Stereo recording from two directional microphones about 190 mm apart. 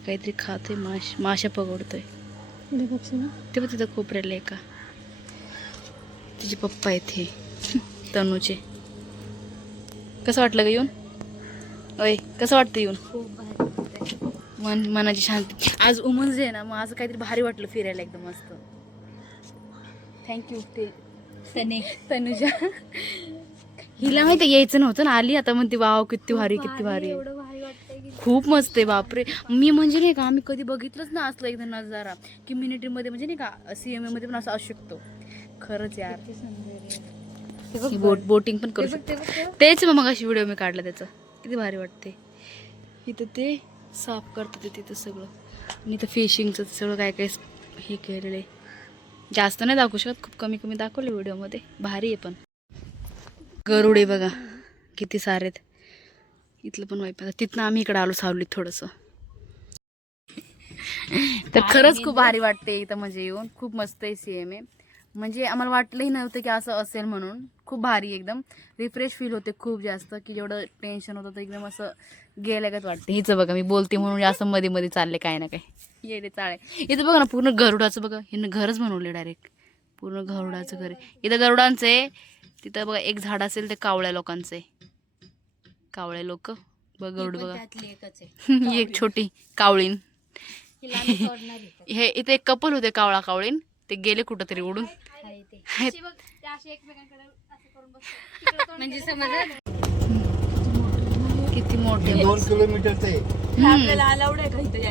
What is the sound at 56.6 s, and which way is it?
Speech, centre (ahead or behind).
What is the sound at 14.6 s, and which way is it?
A woman's voice, 10° left (ahead or behind).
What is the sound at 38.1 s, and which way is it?
A woman's voice, 10° left (ahead or behind).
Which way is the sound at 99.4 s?
Centre (ahead or behind).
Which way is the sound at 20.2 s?
15° left (ahead or behind).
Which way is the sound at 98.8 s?
65° left (ahead or behind).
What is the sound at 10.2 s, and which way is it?
A woman's voice, 5° left (ahead or behind).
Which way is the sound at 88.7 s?
10° left (ahead or behind).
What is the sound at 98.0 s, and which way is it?
Speech, 5° left (ahead or behind).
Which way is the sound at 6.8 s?
15° left (ahead or behind).